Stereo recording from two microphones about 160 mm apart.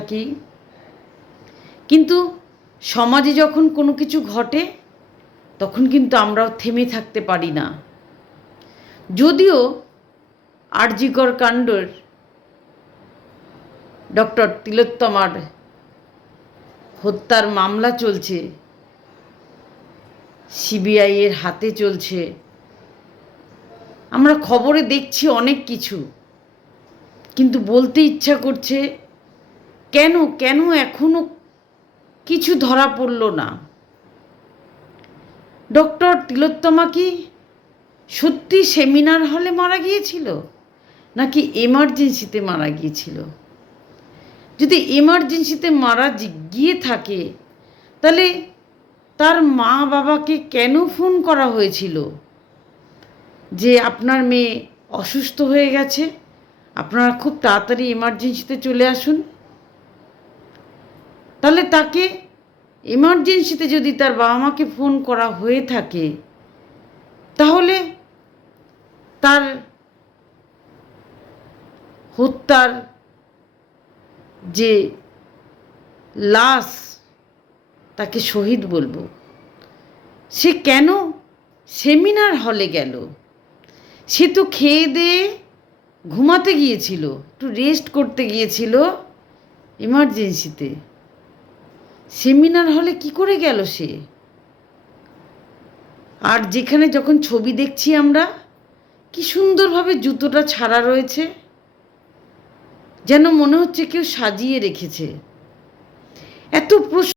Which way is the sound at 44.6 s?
5° right (ahead or behind).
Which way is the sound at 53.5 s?
5° right (ahead or behind).